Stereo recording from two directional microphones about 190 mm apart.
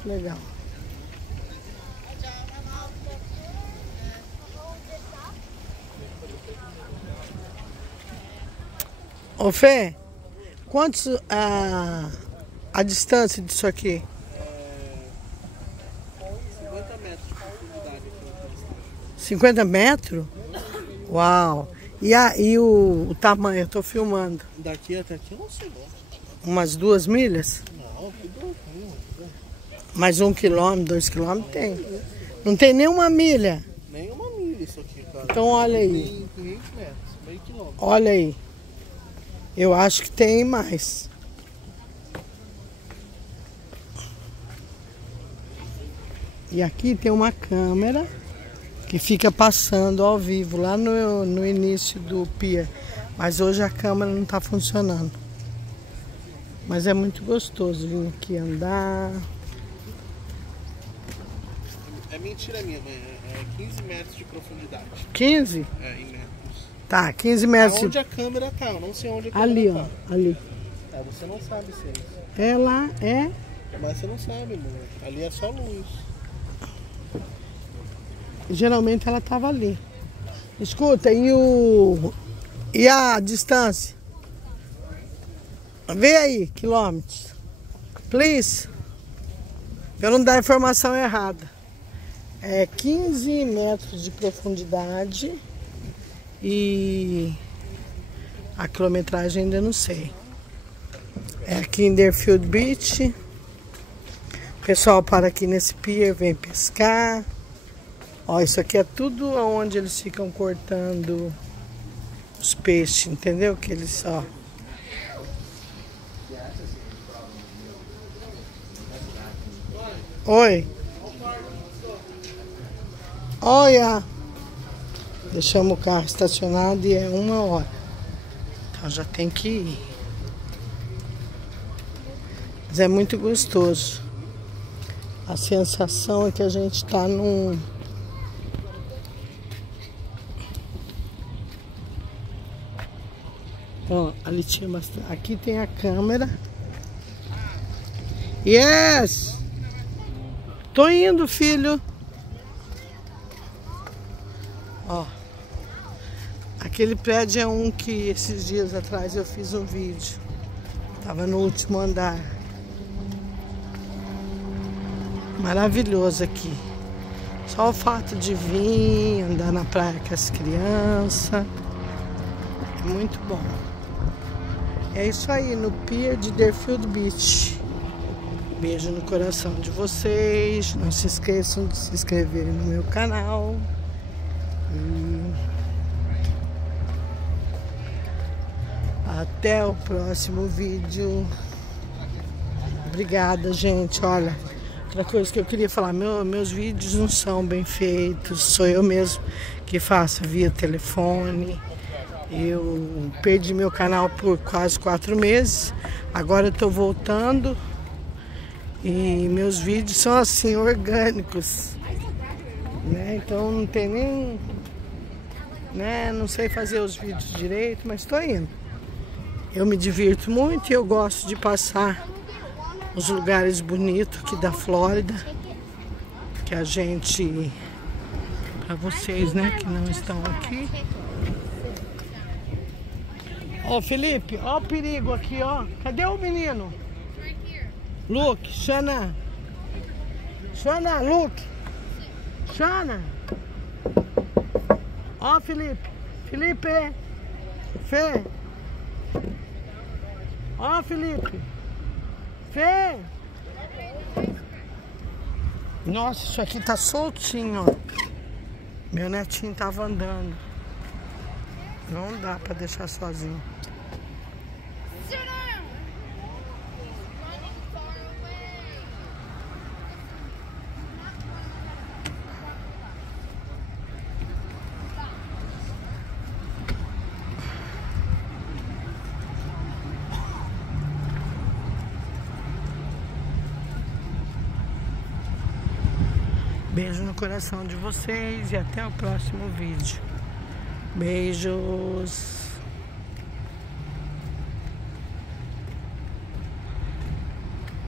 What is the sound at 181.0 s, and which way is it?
Speech, 15° left (ahead or behind).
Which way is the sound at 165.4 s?
5° left (ahead or behind).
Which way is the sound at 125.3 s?
35° left (ahead or behind).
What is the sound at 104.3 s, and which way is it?
Speech, 20° left (ahead or behind).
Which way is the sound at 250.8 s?
20° left (ahead or behind).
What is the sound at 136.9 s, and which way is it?
Speech, 30° left (ahead or behind).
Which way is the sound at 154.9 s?
10° left (ahead or behind).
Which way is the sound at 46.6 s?
45° left (ahead or behind).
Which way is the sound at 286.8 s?
15° left (ahead or behind).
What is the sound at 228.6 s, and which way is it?
Speech, centre (ahead or behind).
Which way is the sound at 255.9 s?
40° left (ahead or behind).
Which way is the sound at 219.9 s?
5° right (ahead or behind).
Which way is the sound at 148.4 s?
10° left (ahead or behind).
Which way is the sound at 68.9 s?
45° left (ahead or behind).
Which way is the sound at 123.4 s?
20° left (ahead or behind).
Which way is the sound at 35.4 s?
25° left (ahead or behind).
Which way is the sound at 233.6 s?
40° left (ahead or behind).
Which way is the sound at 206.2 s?
5° right (ahead or behind).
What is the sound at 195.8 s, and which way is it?
Speech, 5° left (ahead or behind).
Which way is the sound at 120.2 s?
15° left (ahead or behind).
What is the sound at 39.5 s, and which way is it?
Speech, 25° left (ahead or behind).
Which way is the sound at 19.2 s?
Centre (ahead or behind).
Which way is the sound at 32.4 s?
5° right (ahead or behind).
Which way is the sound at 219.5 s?
20° left (ahead or behind).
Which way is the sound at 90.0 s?
10° left (ahead or behind).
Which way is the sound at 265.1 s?
50° left (ahead or behind).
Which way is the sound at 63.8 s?
45° left (ahead or behind).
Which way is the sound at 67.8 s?
55° left (ahead or behind).